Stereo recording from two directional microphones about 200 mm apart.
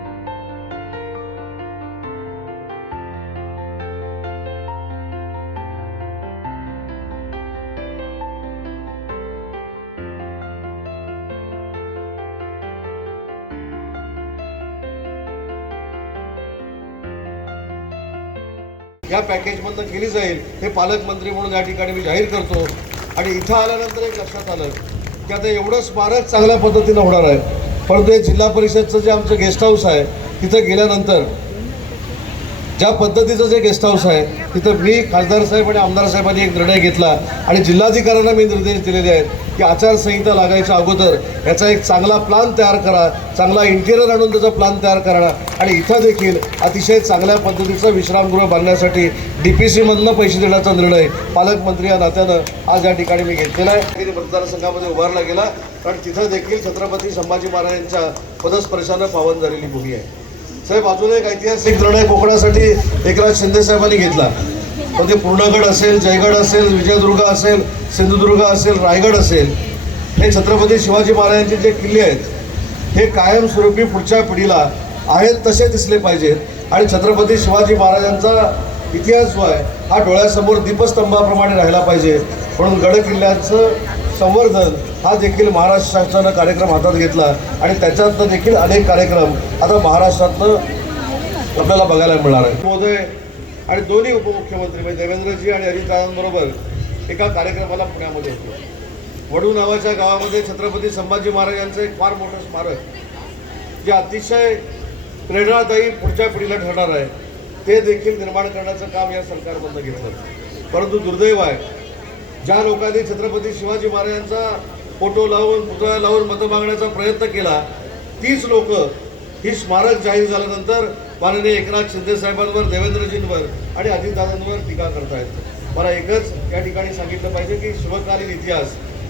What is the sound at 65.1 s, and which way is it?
A man's voice, 40° right (ahead or behind).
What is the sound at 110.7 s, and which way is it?
A man's voice, 40° right (ahead or behind).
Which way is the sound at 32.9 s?
35° right (ahead or behind).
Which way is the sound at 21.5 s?
35° right (ahead or behind).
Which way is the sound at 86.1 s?
40° right (ahead or behind).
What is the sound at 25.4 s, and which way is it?
A man's voice, 35° right (ahead or behind).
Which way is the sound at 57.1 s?
40° right (ahead or behind).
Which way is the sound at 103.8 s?
40° right (ahead or behind).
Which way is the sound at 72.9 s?
40° right (ahead or behind).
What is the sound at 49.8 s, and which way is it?
A man's voice, 35° right (ahead or behind).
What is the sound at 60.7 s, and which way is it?
A man's voice, 40° right (ahead or behind).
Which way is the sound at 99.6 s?
40° right (ahead or behind).